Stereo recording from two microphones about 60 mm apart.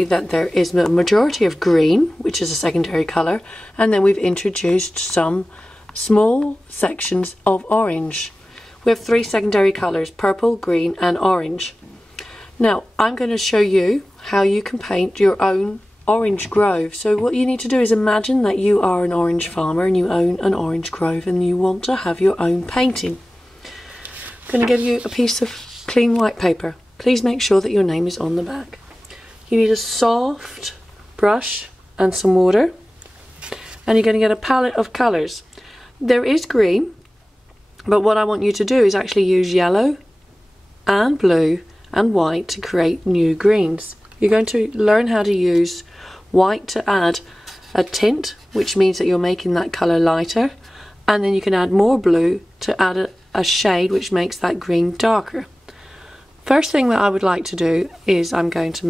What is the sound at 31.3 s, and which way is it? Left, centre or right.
Speech, centre.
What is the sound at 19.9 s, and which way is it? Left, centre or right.
Speech, centre.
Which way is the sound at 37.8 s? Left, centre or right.
Centre.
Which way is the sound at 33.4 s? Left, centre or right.
Centre.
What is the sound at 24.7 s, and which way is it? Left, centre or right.
Speech, centre.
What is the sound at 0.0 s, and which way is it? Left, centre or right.
Speech, centre.